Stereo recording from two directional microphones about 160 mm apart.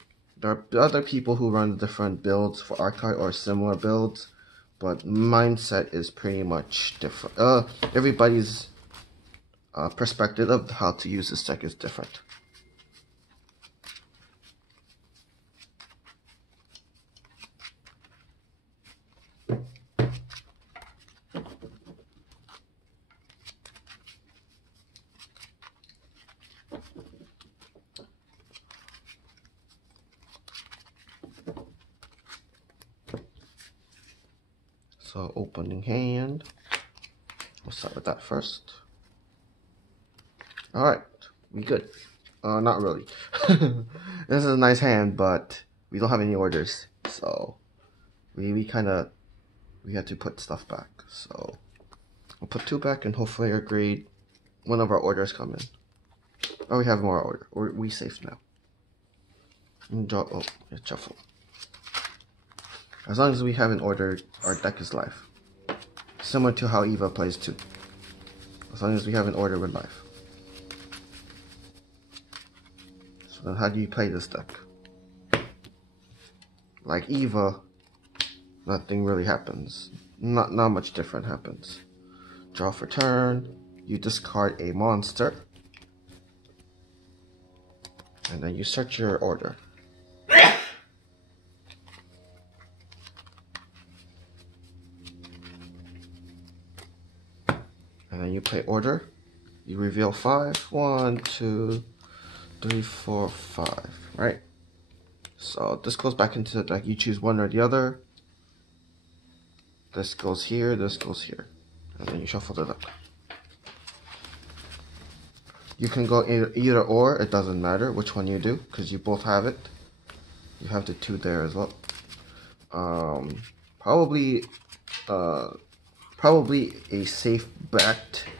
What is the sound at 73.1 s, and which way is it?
Speech, 20° right (ahead or behind).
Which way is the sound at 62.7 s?
20° right (ahead or behind).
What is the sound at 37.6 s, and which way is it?
Speech, 35° right (ahead or behind).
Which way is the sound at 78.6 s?
30° right (ahead or behind).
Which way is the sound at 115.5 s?
25° right (ahead or behind).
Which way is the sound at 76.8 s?
25° right (ahead or behind).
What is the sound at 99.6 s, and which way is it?
Speech, 30° right (ahead or behind).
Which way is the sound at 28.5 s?
20° right (ahead or behind).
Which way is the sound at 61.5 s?
20° right (ahead or behind).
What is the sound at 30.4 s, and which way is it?
Scratch, 20° right (ahead or behind).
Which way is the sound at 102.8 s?
35° right (ahead or behind).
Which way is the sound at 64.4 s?
25° right (ahead or behind).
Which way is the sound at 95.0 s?
20° right (ahead or behind).